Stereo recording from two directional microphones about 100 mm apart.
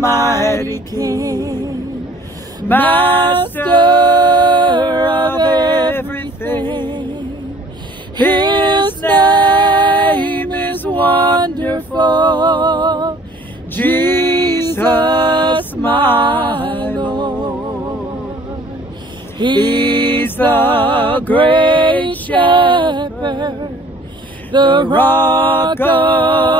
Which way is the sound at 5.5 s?
20° left (ahead or behind).